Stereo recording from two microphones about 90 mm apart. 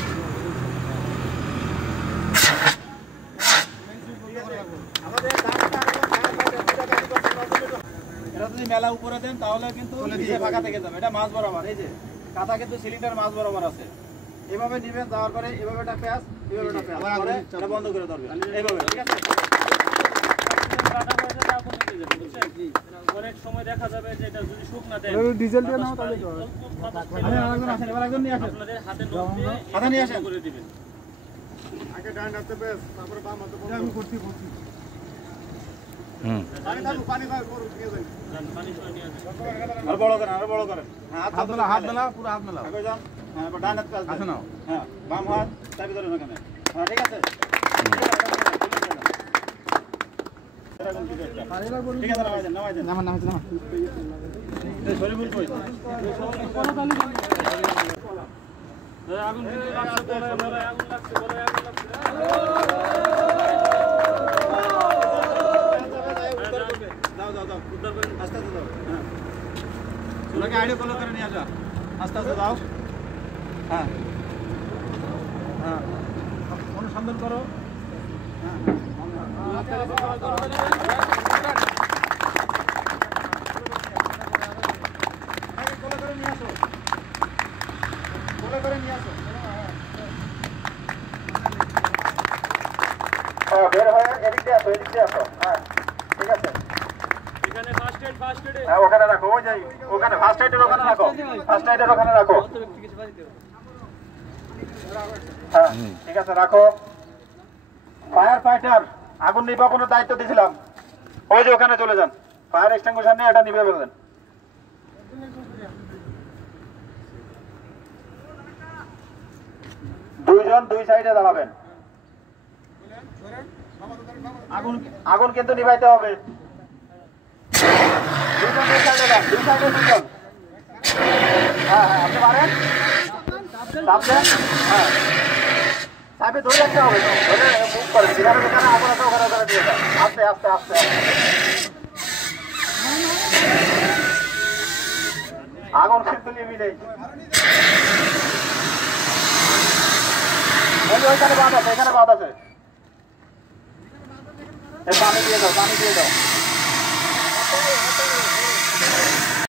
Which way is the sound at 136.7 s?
Centre (ahead or behind).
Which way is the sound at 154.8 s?
Centre (ahead or behind).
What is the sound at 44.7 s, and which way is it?
Speech, 25° left (ahead or behind).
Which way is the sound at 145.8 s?
Centre (ahead or behind).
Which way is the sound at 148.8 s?
10° right (ahead or behind).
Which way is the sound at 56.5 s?
35° left (ahead or behind).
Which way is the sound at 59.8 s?
15° right (ahead or behind).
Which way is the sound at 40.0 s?
25° left (ahead or behind).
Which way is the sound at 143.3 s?
15° left (ahead or behind).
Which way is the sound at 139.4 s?
5° left (ahead or behind).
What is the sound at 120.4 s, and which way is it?
A man's voice, 5° left (ahead or behind).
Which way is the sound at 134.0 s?
5° left (ahead or behind).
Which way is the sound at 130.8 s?
15° left (ahead or behind).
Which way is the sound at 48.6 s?
10° left (ahead or behind).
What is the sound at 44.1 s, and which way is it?
Speech, 10° left (ahead or behind).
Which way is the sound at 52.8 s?
65° left (ahead or behind).